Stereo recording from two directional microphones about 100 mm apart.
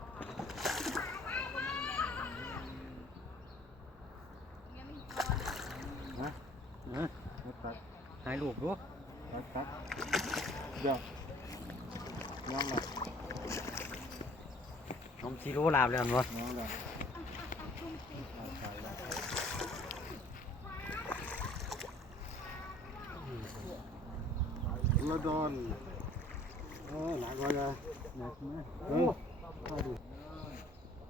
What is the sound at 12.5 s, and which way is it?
Boat, 50° left (ahead or behind).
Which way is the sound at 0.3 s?
5° right (ahead or behind).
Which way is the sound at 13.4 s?
30° left (ahead or behind).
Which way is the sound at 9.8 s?
5° left (ahead or behind).